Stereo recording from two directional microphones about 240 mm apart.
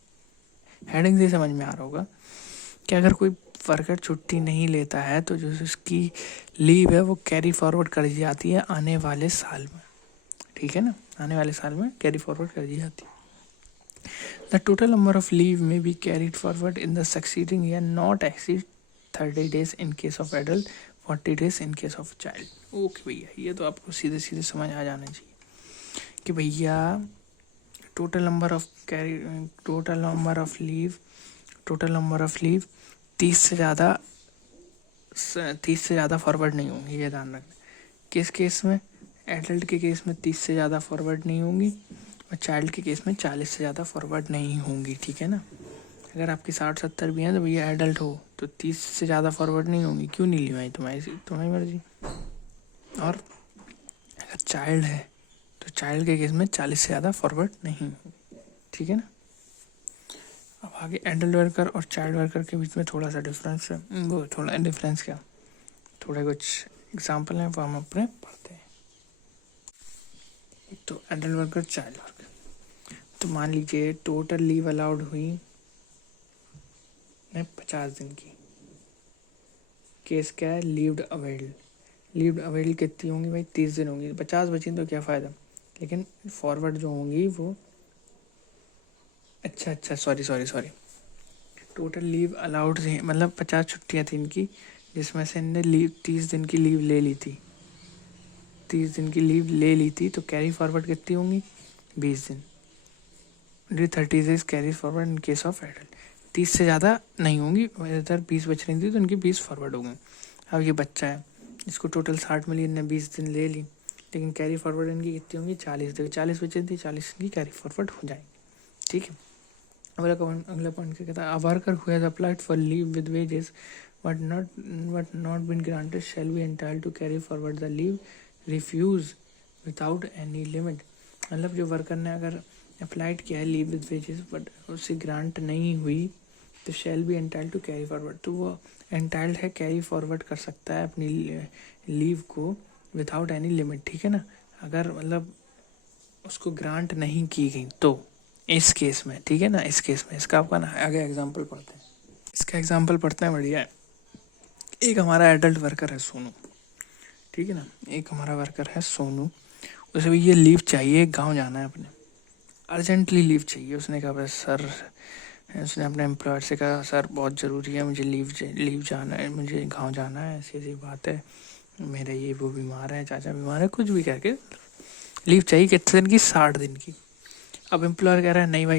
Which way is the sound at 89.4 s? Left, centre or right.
Left.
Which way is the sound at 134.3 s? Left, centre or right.
Left.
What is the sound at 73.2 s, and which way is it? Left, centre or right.
Speech, left.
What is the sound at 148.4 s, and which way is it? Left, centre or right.
Speech, left.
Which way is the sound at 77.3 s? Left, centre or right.
Left.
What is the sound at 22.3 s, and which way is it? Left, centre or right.
Speech, left.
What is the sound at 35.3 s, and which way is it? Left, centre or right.
Speech, left.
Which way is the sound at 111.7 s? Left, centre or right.
Left.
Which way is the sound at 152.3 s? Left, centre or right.
Left.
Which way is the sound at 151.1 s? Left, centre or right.
Left.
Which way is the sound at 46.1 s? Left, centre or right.
Left.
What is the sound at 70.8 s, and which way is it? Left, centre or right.
Speech, left.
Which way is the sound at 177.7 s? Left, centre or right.
Left.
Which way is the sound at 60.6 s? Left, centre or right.
Left.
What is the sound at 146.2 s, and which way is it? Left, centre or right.
Speech, left.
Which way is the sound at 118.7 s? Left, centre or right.
Left.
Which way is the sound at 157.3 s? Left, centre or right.
Left.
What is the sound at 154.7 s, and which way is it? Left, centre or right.
Speech, left.